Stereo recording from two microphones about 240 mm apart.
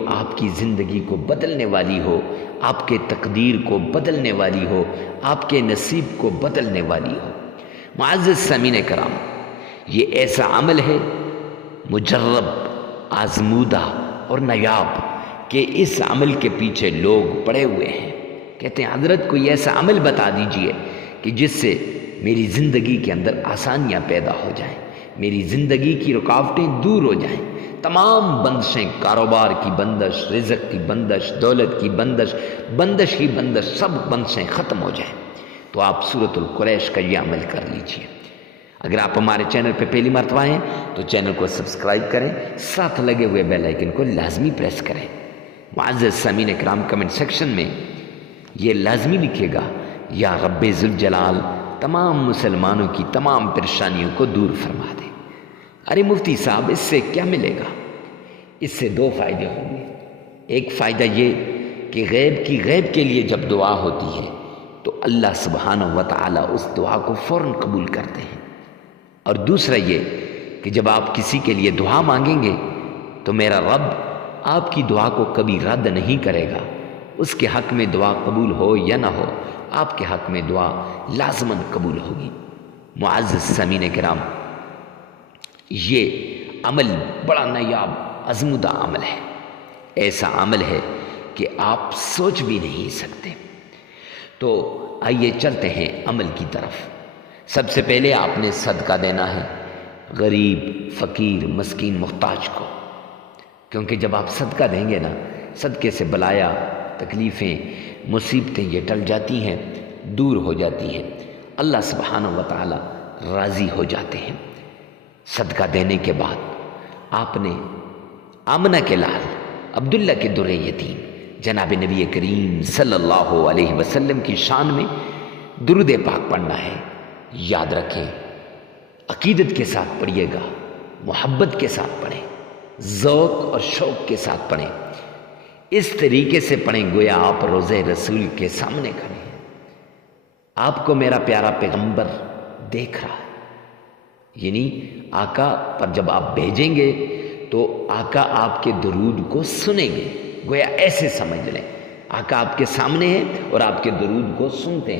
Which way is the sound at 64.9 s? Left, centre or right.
Left.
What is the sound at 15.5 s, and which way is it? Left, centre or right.
A man's voice, left.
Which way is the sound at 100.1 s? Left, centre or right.
Left.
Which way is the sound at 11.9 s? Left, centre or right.
Left.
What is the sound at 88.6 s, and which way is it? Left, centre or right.
A man's voice, left.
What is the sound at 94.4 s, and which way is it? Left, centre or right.
A man's voice, left.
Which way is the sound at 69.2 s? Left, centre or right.
Left.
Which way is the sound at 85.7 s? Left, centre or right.
Left.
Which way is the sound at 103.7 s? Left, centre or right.
Left.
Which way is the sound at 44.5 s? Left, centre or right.
Left.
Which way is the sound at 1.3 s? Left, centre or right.
Left.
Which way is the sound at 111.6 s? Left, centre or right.
Left.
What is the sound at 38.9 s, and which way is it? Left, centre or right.
A man's voice, left.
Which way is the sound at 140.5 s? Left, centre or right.
Left.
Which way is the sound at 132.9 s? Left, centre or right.
Left.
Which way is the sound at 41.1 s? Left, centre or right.
Left.